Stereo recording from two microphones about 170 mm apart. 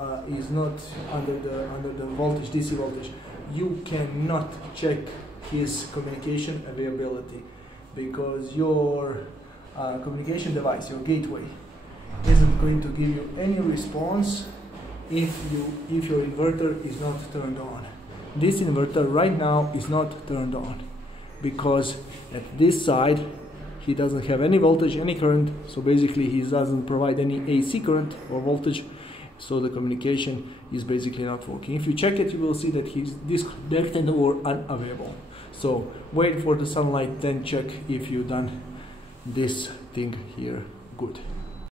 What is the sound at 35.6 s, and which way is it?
A man's voice, 30° left (ahead or behind).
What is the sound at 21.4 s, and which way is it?
A man's voice, 30° left (ahead or behind).